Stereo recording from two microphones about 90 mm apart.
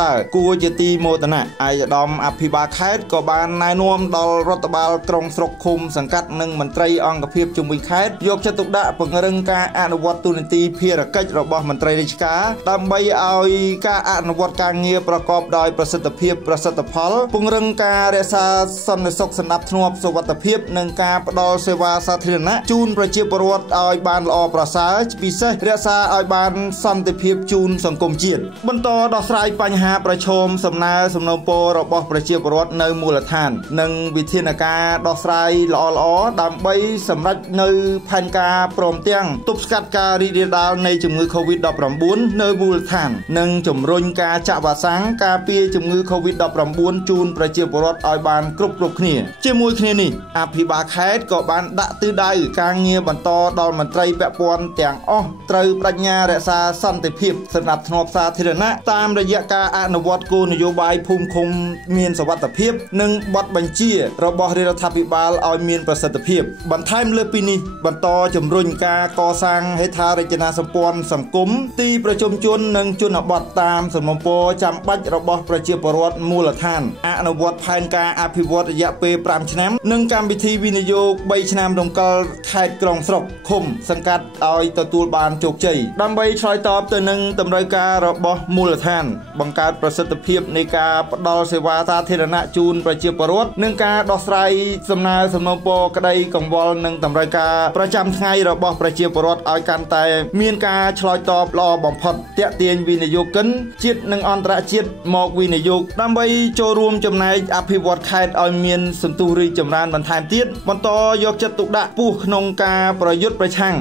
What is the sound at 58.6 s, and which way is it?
Speech, 60° right (ahead or behind).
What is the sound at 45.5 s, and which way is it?
Speech, 40° right (ahead or behind).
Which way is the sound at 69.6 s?
50° right (ahead or behind).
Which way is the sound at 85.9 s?
25° right (ahead or behind).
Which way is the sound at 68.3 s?
55° right (ahead or behind).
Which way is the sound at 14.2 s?
30° right (ahead or behind).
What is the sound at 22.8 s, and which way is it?
Speech, 40° right (ahead or behind).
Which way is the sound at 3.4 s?
35° right (ahead or behind).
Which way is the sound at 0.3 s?
35° right (ahead or behind).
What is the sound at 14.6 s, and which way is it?
A man's voice, 40° right (ahead or behind).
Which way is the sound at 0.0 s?
45° right (ahead or behind).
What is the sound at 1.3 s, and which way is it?
A man's voice, 50° right (ahead or behind).